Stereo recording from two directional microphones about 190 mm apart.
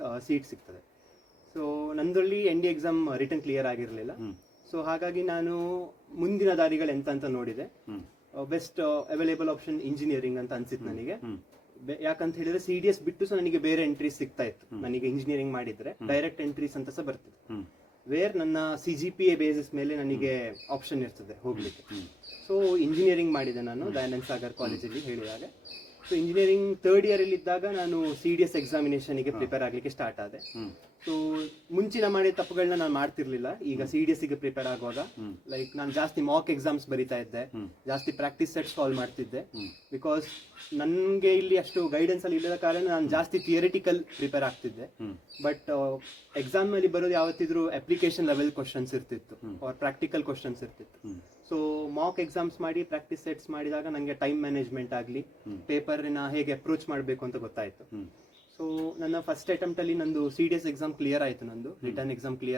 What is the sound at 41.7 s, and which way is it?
Speech, 15° right (ahead or behind).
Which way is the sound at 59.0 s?
15° right (ahead or behind).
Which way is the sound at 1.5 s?
15° right (ahead or behind).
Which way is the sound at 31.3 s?
15° right (ahead or behind).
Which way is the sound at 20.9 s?
15° right (ahead or behind).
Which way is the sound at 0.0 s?
15° right (ahead or behind).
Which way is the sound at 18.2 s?
15° right (ahead or behind).